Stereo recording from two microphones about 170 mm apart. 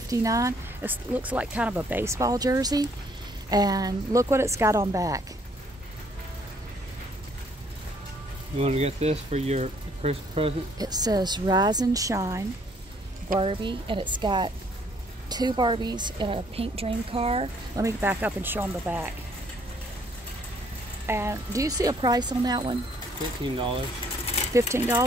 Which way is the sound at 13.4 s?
30° right (ahead or behind).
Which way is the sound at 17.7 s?
15° right (ahead or behind).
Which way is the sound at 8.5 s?
40° right (ahead or behind).